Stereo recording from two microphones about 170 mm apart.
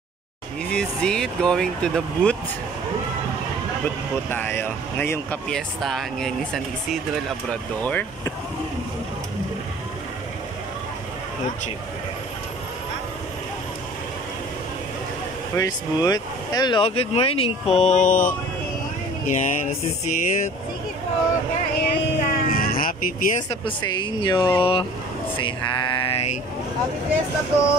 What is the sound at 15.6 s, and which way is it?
Speech, 20° left (ahead or behind).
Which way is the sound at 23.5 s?
30° left (ahead or behind).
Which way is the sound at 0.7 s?
5° left (ahead or behind).